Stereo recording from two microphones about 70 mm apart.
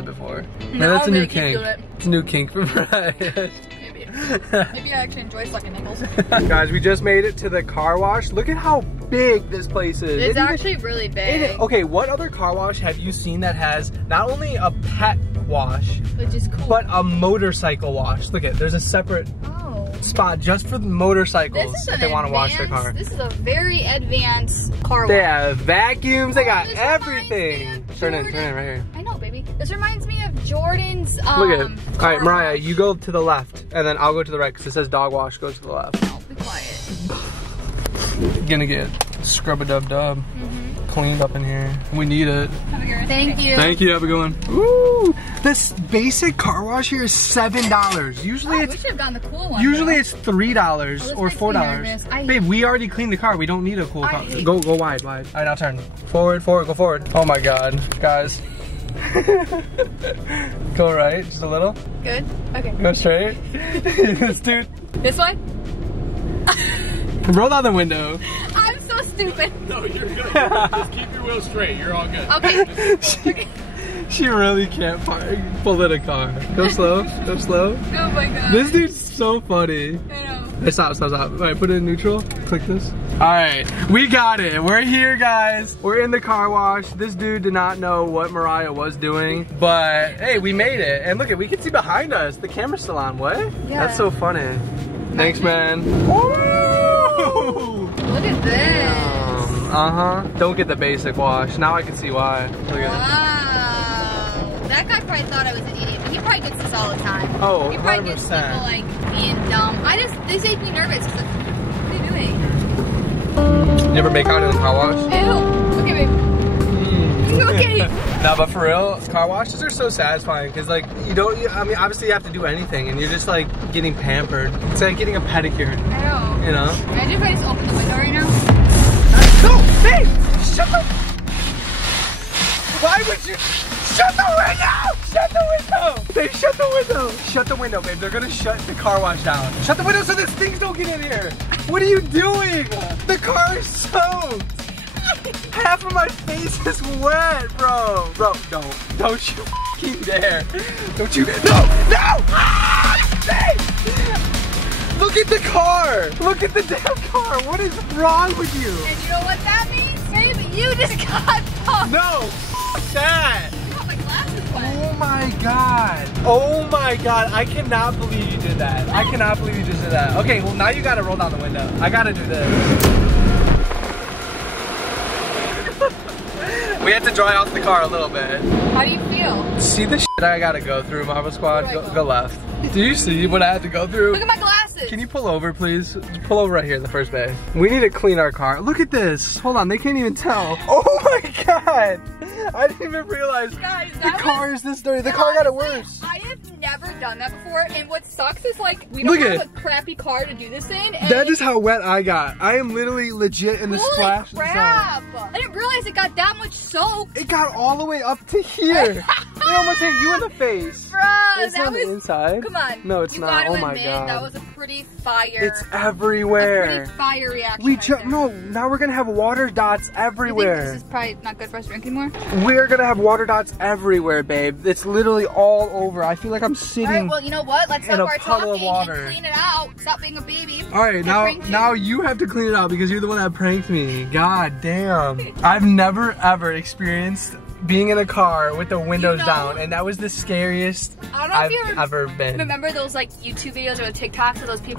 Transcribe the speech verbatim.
before. No, Man, that's a new kink. It's a new kink for Mariah. Maybe. Maybe I actually enjoy sucking nipples. Guys, we just made it to the car wash. Look at how big this place is. It's Isn't actually it, really big. It, okay, what other car wash have you seen that has not only a pet wash, which is cool, but a motorcycle wash? Look at, there's a separate oh. spot just for the motorcycles if they want to wash their car. This is a very advanced car wash. They have vacuums, they oh, got everything. Turn it, turn it right here. I know, baby. This reminds me of Jordan's um, Look at it. All right, Mariah, you go to the left, and then I'll go to the right, because it says dog wash, go to the left. No, be quiet. Gonna get scrub-a-dub-dub mm-hmm. cleaned up in here. We need it. Have a good one. Thank you. Thank you, have a good one. Ooh, this basic car wash here is seven dollars. Usually oh, it's- we should have gotten the cool one. Usually though. It's three dollars oh, or four dollars. Babe, we already cleaned the car. We don't need a cool car. Go, go wide, wide. All right, now turn. Forward, forward, go forward. Oh my God, guys. Go right, just a little. Good, okay. Go straight. This dude. This way? Roll down the window. I'm so stupid. No, you're good. Just keep your wheel straight. You're all good. Okay. she, she really can't pull in a car. Go slow. Go slow. Oh my God. This dude's so funny. I know. Hey, stop, stop, stop. All right, put it in neutral. Click this. All right, we got it. We're here, guys. We're in the car wash. This dude did not know what Mariah was doing, but hey, we made it. And look at, we can see behind us. The camera's still on. What? Yeah. That's so funny. Thanks, man. Woo! Look at this. Um, uh-huh. Don't get the basic wash. Now I can see why. Look at wow. It. That guy probably thought I was an idiot. He probably gets this all the time. Oh, he probably one hundred percent. Gets people like being dumb. I just, this makes me nervous. What are you doing? You ever make out in the car wash? Ew. Look at me. Mm. Okay. No, but for real, car washes are so satisfying because, like, you don't, I mean, obviously you have to do anything and you're just, like, getting pampered. It's like getting a pedicure. I know. You know? Imagine if I just open the window right now. No, babe! Shut the... Why would you... Shut the window! Shut the window! Babe, shut the window! Shut the window, babe. They're gonna shut the car wash down. Shut the window so these things don't get in here. What are you doing? The car is soaked. Half of my face is wet, bro. Bro, don't. Don't you f***ing dare. Don't you... No! No! Ah! Babe! Look at the car! Look at the damn car! What is wrong with you? And you know what that means? Baby, you just got fucked! No! F that! You got my glasses wet. Oh my God! Oh my God! I cannot believe you did that. I cannot believe you just did that. Okay, well now you gotta roll down the window. I gotta do this. We had to dry off the car a little bit. How do you feel? See the shit I gotta go through, Marble Squad? Go, go left. Do you see what I had to go through? Look at my glasses! Can you pull over, please? Pull over right here in the first bay. We need to clean our car. Look at this. Hold on, they can't even tell. Oh my God! I didn't even realize Guys, the car was, is this dirty. The car got it worse. I have never done that before, and what sucks is like, we don't Look have a crappy car to do this in. And that is how wet I got. I am literally legit in the Holy splash. Holy crap! Zone. I didn't realize it got that much soap. It got all the way up to here. It almost hit you in the face. Bro, it's that on was, the inside. Come on. No, it's you not. Oh my admit, God. That was a pretty fire. It's everywhere. A pretty fire reaction. We right no, now we're gonna have water dots everywhere. You think this is probably not good for us to drink anymore? We're gonna have water dots everywhere, babe. It's literally all over. I feel like I'm sitting. All right, well, you know what? Let's stop our talking and clean it out. Stop being a baby. All right, now now you have to clean it out because you're the one that pranked me. God damn. I've never ever experienced being in a car with the windows you know, down, and that was the scariest I don't know I've if you ever been. Remember those like YouTube videos or the TikToks of those people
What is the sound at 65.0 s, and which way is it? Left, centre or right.
Speech, right.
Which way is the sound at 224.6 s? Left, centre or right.
Centre.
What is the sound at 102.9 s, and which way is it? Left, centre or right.
Baby cry, left.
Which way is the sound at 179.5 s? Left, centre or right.
Left.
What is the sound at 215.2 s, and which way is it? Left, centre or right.
Speech, left.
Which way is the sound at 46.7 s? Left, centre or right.
Centre.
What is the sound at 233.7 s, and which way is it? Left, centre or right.
Speech, left.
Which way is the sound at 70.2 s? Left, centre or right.
Right.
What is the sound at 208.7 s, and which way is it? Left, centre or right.
Speech, right.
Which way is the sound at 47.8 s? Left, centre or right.
Centre.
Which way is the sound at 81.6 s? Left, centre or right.
Right.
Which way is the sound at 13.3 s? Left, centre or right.
Left.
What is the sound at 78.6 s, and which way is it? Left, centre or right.
Speech, left.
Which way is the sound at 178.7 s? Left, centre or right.
Right.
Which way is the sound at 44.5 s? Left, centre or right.
Left.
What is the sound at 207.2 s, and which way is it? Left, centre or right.
Speech, left.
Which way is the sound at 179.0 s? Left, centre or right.
Right.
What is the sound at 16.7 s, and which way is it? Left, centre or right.
Speech, left.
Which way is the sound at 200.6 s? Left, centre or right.
Right.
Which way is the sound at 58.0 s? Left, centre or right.
Left.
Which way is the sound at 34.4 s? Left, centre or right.
Left.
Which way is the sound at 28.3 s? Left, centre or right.
Left.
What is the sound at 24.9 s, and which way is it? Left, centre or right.
A woman's voice, left.